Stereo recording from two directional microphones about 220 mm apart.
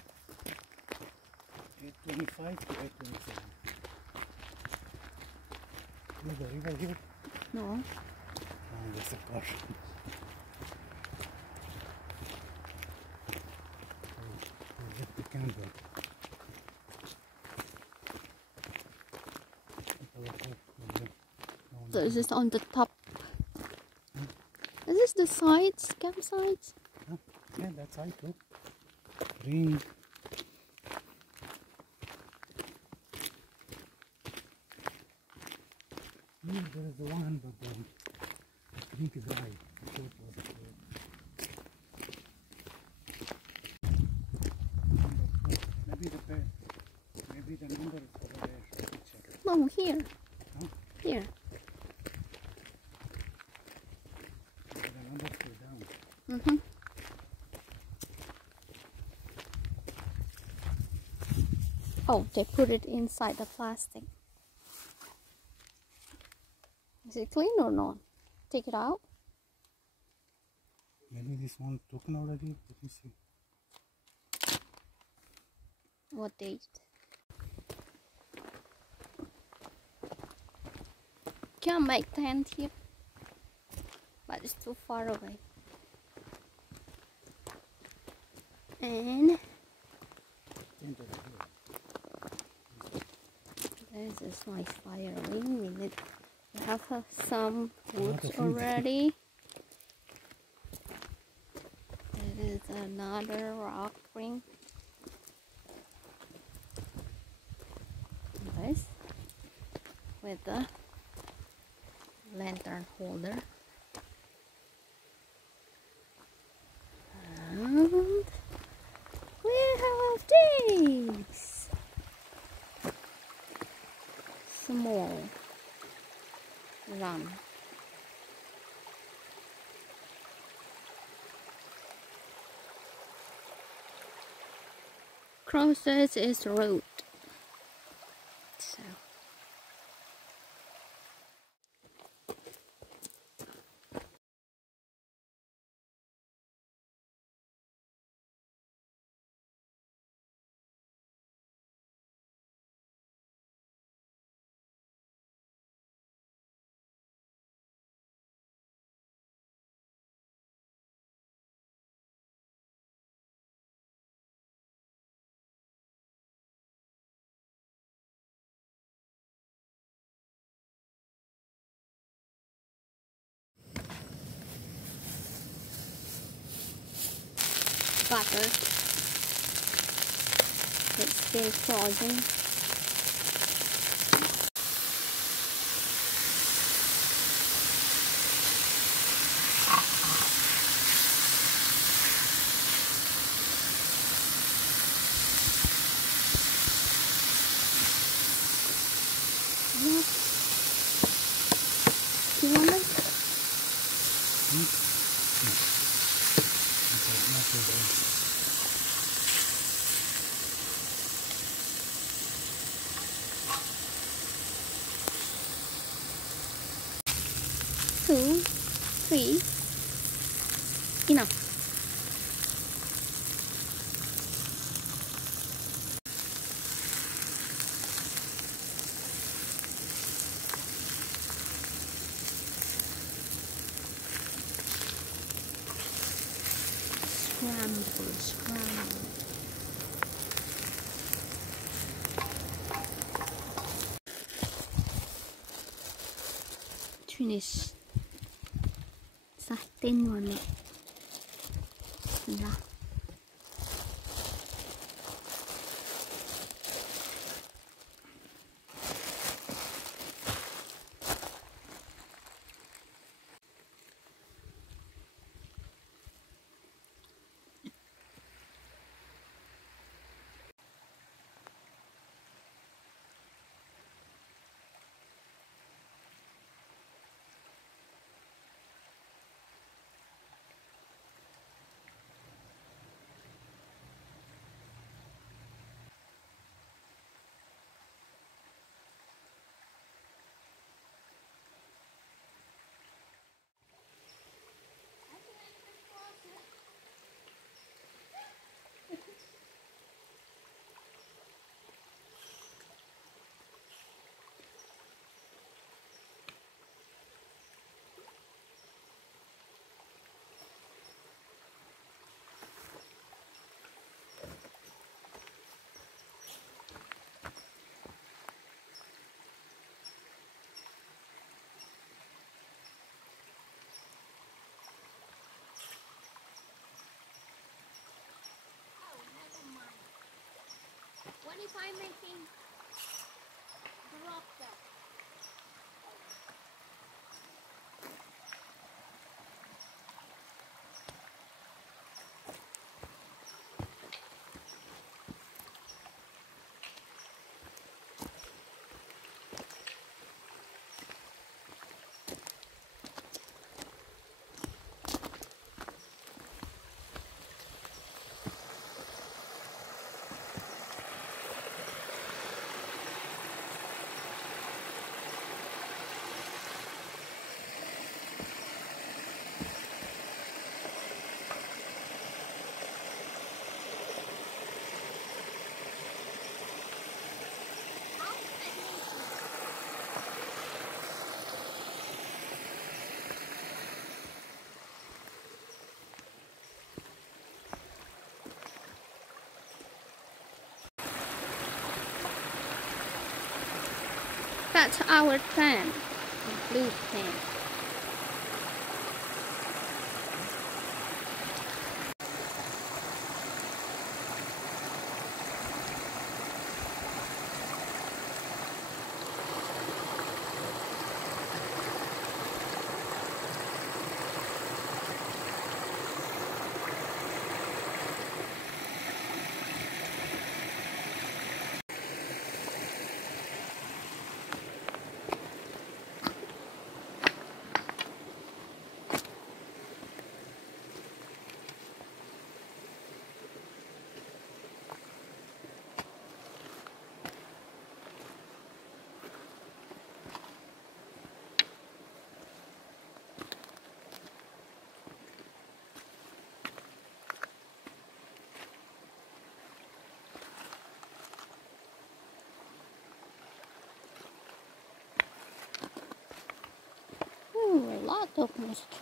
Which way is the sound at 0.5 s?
35° right (ahead or behind).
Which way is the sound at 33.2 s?
30° right (ahead or behind).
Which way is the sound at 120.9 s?
10° left (ahead or behind).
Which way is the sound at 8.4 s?
30° right (ahead or behind).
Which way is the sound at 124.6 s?
5° left (ahead or behind).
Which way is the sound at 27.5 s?
15° right (ahead or behind).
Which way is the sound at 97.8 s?
35° right (ahead or behind).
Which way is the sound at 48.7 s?
40° left (ahead or behind).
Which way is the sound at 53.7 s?
40° left (ahead or behind).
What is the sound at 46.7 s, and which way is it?
Walk, 40° left (ahead or behind).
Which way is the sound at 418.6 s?
50° right (ahead or behind).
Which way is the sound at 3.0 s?
25° right (ahead or behind).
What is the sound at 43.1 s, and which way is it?
Biting, 40° right (ahead or behind).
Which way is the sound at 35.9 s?
Centre (ahead or behind).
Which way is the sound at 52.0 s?
40° left (ahead or behind).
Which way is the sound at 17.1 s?
30° right (ahead or behind).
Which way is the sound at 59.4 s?
Centre (ahead or behind).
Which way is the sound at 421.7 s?
45° left (ahead or behind).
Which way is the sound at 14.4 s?
30° right (ahead or behind).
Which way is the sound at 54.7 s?
40° left (ahead or behind).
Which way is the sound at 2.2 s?
35° right (ahead or behind).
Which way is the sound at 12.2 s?
30° right (ahead or behind).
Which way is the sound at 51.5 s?
40° left (ahead or behind).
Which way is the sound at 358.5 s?
15° left (ahead or behind).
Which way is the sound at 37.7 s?
30° right (ahead or behind).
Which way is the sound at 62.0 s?
15° left (ahead or behind).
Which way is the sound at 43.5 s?
40° right (ahead or behind).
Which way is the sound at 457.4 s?
15° left (ahead or behind).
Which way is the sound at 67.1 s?
15° left (ahead or behind).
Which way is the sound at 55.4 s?
35° left (ahead or behind).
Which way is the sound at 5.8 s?
35° right (ahead or behind).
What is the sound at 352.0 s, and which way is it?
Boat, 10° right (ahead or behind).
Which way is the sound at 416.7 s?
5° left (ahead or behind).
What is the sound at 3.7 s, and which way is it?
Walk, 25° right (ahead or behind).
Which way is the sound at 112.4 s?
Centre (ahead or behind).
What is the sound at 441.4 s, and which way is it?
Tick, 45° left (ahead or behind).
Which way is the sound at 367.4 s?
40° left (ahead or behind).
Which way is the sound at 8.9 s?
30° right (ahead or behind).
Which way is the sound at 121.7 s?
5° right (ahead or behind).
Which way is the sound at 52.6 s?
40° left (ahead or behind).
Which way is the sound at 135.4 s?
5° left (ahead or behind).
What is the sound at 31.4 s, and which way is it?
Walk, 5° left (ahead or behind).